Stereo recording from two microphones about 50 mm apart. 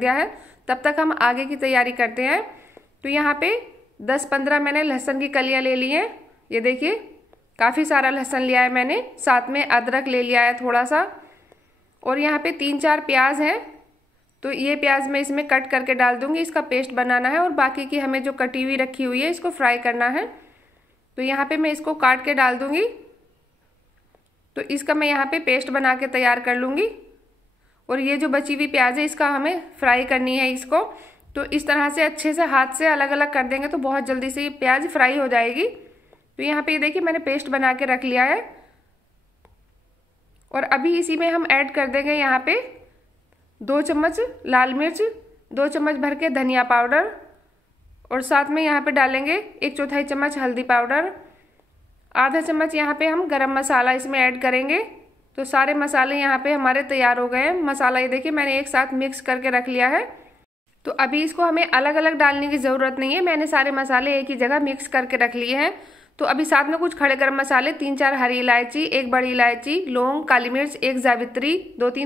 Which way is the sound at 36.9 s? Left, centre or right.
Right.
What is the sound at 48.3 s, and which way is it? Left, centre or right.
A woman's voice, centre.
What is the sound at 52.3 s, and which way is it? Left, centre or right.
A woman's voice, right.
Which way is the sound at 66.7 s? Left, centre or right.
Right.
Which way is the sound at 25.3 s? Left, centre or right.
Right.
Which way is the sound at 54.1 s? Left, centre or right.
Centre.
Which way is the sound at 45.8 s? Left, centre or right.
Right.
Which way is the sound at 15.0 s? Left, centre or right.
Right.